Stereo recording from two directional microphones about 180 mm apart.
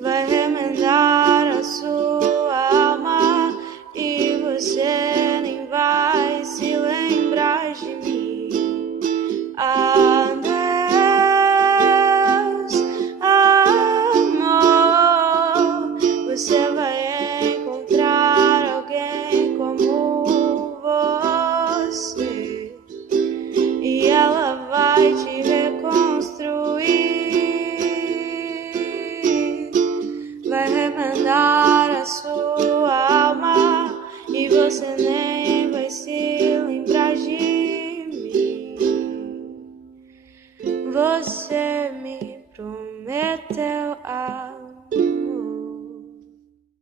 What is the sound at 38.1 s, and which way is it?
Music, 50° right (ahead or behind).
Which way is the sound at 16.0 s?
45° right (ahead or behind).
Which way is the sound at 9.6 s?
20° right (ahead or behind).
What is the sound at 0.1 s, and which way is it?
Music, 20° right (ahead or behind).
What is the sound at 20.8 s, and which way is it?
Music, 20° right (ahead or behind).